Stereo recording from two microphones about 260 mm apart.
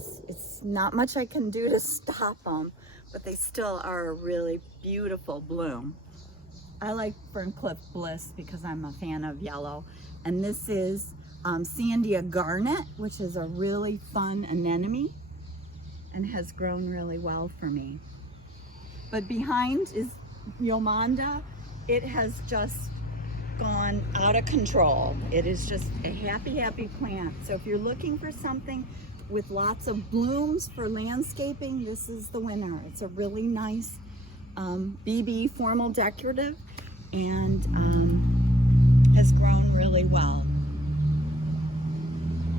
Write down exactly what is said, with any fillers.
it's not much I can do to stop them, but they still are a really beautiful bloom. I like Ferncliff Bliss because I'm a fan of yellow. And this is um, Sandia Garnet, which is a really fun anemone and has grown really well for me. But behind is Yomanda. It has just gone out of control. It is just a happy, happy plant. So if you're looking for something with lots of blooms for landscaping, this is the winner. It's a really nice um, B B formal decorative, and um, has grown really well.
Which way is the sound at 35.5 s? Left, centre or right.
Right.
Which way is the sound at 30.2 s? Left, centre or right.
Right.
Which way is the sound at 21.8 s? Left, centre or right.
Right.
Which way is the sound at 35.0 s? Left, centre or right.
Centre.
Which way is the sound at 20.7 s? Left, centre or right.
Right.